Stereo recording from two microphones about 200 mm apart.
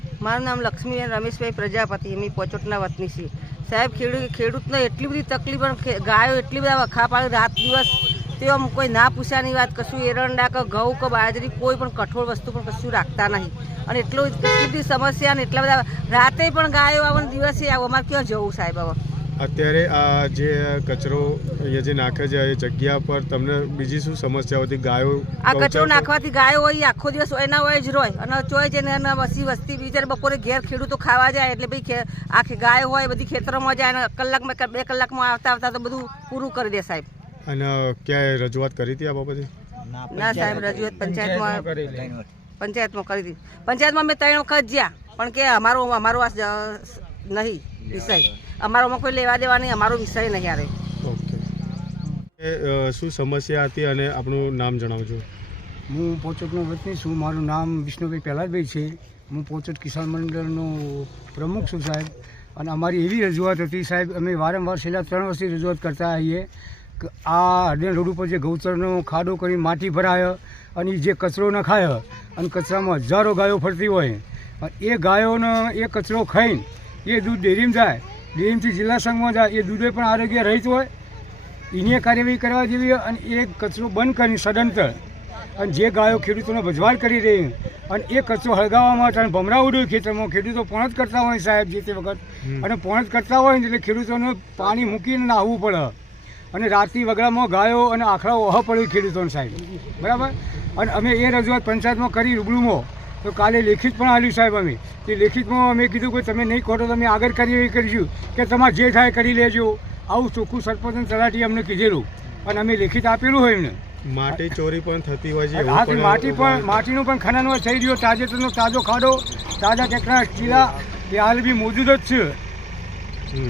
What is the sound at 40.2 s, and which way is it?
Speech, 10° left (ahead or behind).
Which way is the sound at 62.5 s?
10° left (ahead or behind).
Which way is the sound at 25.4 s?
10° left (ahead or behind).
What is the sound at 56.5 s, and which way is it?
A man's voice, 10° left (ahead or behind).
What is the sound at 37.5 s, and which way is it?
Speech, 55° left (ahead or behind).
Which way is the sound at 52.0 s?
45° left (ahead or behind).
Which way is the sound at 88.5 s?
15° left (ahead or behind).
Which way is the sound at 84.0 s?
20° left (ahead or behind).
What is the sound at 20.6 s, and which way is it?
Speech, 60° left (ahead or behind).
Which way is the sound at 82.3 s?
5° left (ahead or behind).